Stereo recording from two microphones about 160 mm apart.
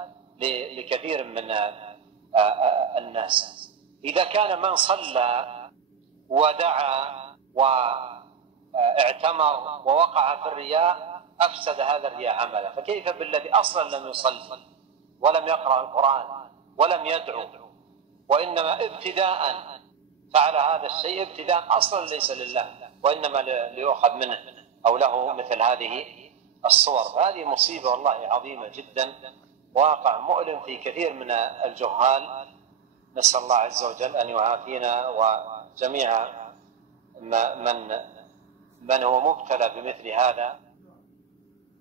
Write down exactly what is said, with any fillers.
لكثير من الناس. إذا كان من صلى ودعا واعتمر ووقع في الرياء أفسد هذا الرياء عمله، فكيف بالذي أصلا لم يصلي ولم يقرأ القرآن ولم يدعو، وإنما ابتداء فعل هذا الشيء ابتداء أصلا ليس لله وإنما ليؤخذ منه أو له مثل هذه الصور. فهذه مصيبة والله عظيمة جدا، واقع مؤلم في كثير من الجهال. نسأل الله عز وجل أن يعافينا وجميع من من هو مبتلى بمثل هذا.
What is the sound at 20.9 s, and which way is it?
A man's voice, 35° right (ahead or behind).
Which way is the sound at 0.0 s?
35° right (ahead or behind).